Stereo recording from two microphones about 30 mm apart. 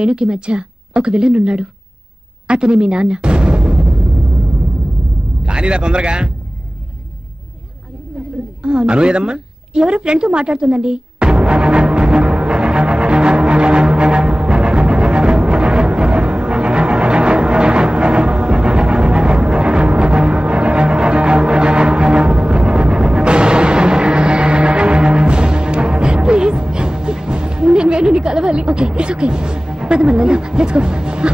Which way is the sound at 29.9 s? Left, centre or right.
Right.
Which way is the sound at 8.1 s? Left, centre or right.
Right.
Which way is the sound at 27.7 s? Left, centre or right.
Right.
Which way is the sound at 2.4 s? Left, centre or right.
Right.